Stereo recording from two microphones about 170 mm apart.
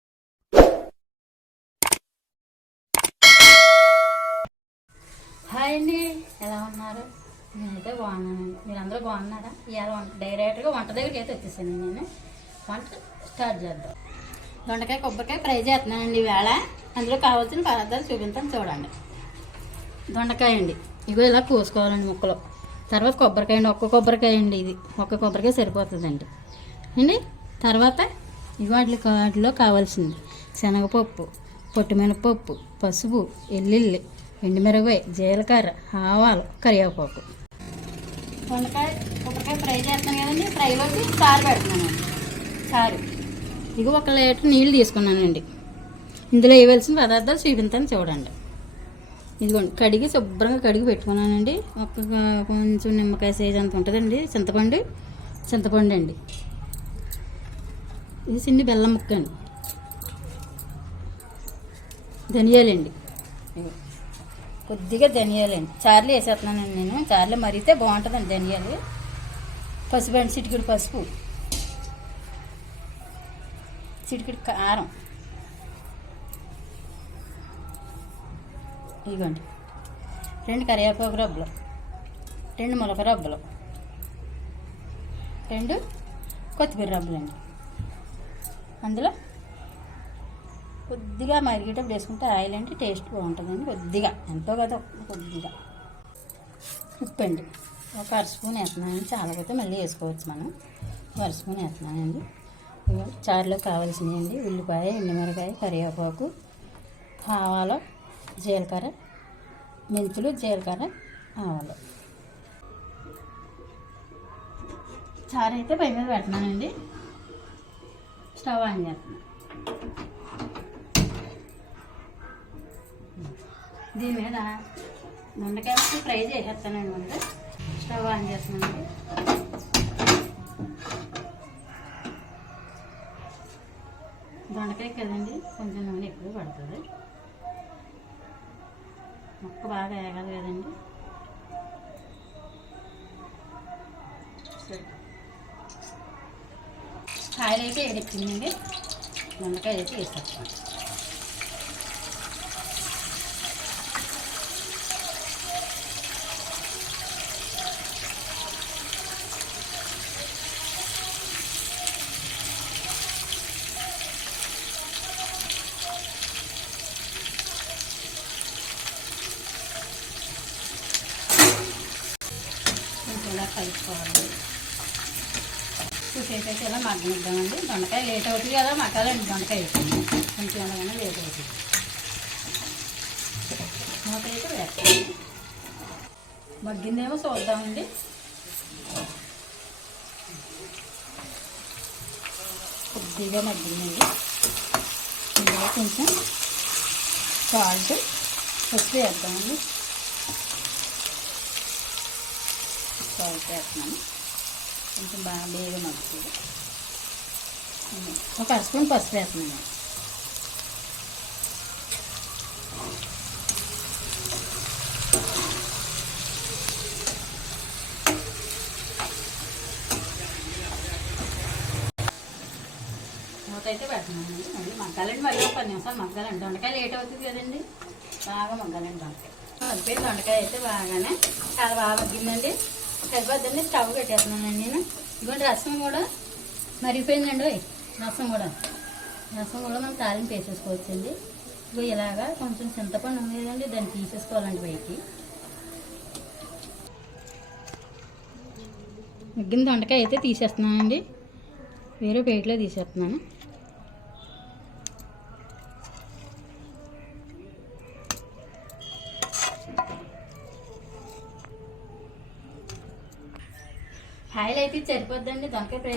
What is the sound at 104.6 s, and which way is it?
Speech, 50° left (ahead or behind).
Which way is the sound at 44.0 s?
70° left (ahead or behind).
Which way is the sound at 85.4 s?
45° left (ahead or behind).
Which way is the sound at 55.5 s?
65° left (ahead or behind).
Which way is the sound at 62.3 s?
80° left.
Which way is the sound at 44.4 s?
70° left (ahead or behind).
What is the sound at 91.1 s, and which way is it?
Speech, 40° left (ahead or behind).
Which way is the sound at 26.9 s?
65° left (ahead or behind).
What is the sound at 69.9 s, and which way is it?
A woman's voice, 50° left (ahead or behind).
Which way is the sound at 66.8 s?
55° left (ahead or behind).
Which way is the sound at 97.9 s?
45° left (ahead or behind).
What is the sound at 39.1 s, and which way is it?
A woman's voice, centre (ahead or behind).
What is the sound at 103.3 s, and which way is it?
Speech, 25° left (ahead or behind).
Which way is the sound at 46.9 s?
85° left.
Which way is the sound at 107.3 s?
40° left (ahead or behind).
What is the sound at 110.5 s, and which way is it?
Speech, 40° left (ahead or behind).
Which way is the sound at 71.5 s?
Centre (ahead or behind).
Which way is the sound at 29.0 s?
80° left.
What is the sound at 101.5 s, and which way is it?
Speech, 40° left (ahead or behind).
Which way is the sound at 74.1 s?
45° left (ahead or behind).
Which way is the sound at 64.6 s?
45° left (ahead or behind).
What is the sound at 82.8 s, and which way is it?
A woman's voice, 50° left (ahead or behind).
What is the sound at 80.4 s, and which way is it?
A woman's voice, 50° left (ahead or behind).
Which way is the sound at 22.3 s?
70° left (ahead or behind).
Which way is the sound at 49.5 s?
90° left.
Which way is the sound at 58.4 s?
85° left.